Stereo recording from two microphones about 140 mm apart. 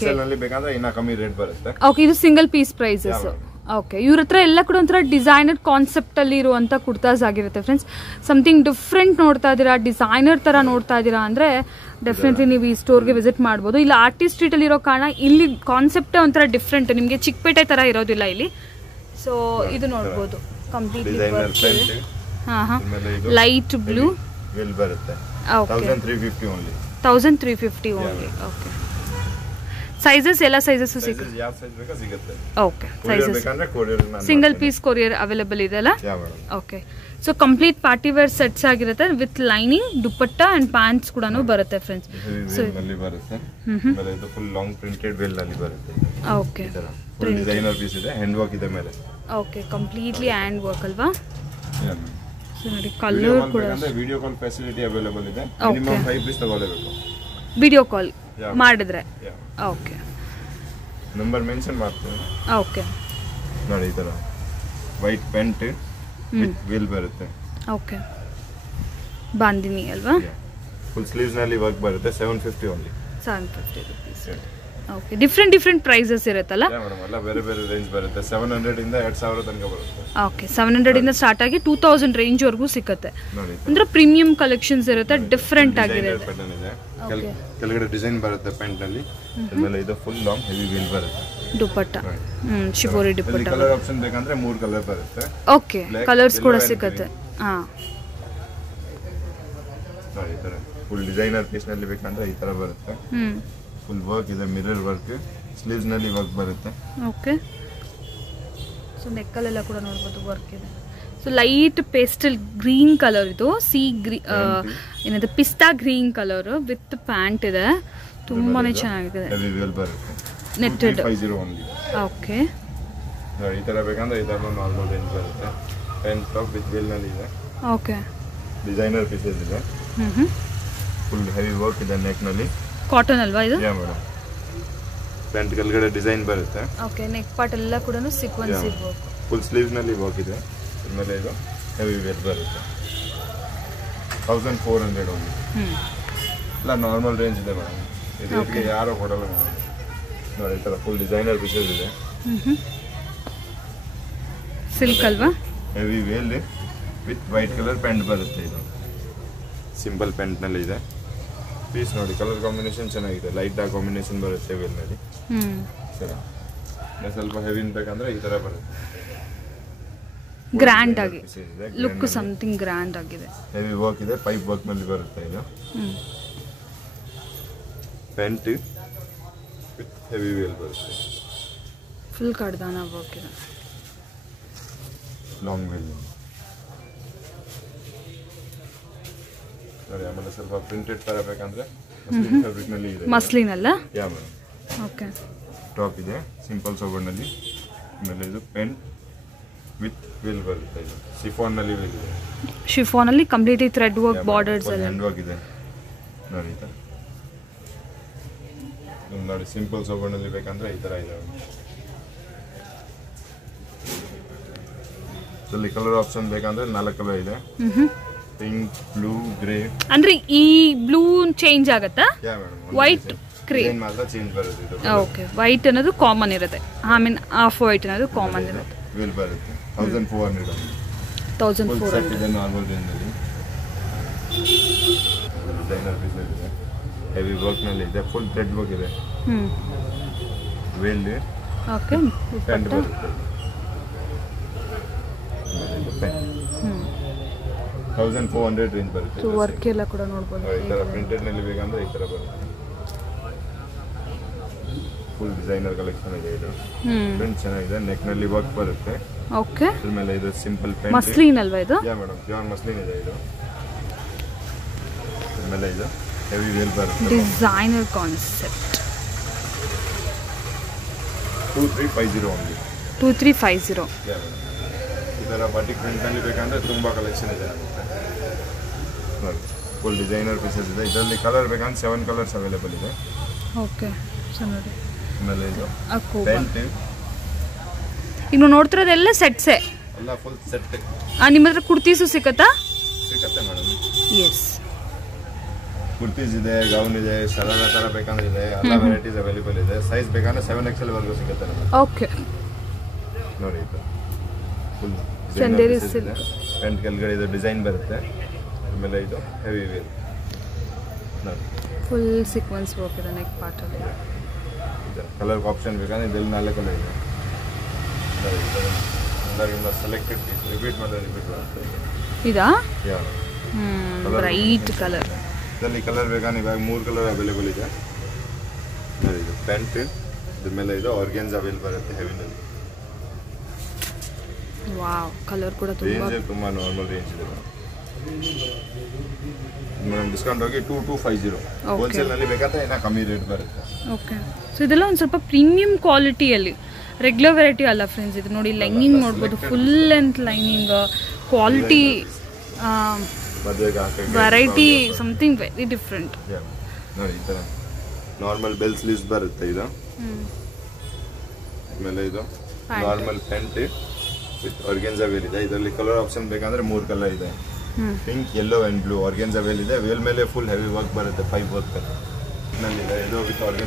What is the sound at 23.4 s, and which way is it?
A woman's voice, centre (ahead or behind).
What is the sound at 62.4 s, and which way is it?
Speech, centre (ahead or behind).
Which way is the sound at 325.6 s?
15° left (ahead or behind).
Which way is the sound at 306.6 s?
10° left (ahead or behind).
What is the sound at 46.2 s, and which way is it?
A woman's voice, 5° right (ahead or behind).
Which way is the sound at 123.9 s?
Centre (ahead or behind).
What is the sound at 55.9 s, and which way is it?
Speech, 15° left (ahead or behind).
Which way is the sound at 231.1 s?
5° left (ahead or behind).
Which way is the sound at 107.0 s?
10° right (ahead or behind).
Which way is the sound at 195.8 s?
15° left (ahead or behind).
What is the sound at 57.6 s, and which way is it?
Speech, 10° left (ahead or behind).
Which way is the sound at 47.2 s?
Centre (ahead or behind).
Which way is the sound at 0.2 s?
10° left (ahead or behind).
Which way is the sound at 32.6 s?
10° left (ahead or behind).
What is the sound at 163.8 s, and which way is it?
Speech, 5° left (ahead or behind).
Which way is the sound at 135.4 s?
15° left (ahead or behind).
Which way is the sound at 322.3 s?
5° right (ahead or behind).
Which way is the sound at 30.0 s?
5° left (ahead or behind).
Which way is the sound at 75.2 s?
Centre (ahead or behind).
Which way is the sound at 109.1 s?
5° right (ahead or behind).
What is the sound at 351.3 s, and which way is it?
Speech, centre (ahead or behind).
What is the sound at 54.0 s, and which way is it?
Speech, 20° left (ahead or behind).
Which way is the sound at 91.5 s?
5° right (ahead or behind).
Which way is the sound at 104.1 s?
30° left (ahead or behind).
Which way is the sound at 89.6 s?
Centre (ahead or behind).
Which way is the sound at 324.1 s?
Centre (ahead or behind).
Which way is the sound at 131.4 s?
15° left (ahead or behind).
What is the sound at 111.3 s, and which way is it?
Speech, centre (ahead or behind).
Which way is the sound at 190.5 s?
5° left (ahead or behind).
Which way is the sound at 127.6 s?
5° left (ahead or behind).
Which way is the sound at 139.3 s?
10° left (ahead or behind).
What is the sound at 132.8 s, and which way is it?
Speech, 5° right (ahead or behind).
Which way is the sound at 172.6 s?
5° right (ahead or behind).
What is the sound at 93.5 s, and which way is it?
Speech, 20° left (ahead or behind).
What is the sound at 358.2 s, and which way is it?
Speech, 15° left (ahead or behind).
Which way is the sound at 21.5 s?
30° left (ahead or behind).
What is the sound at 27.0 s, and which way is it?
A woman's voice, centre (ahead or behind).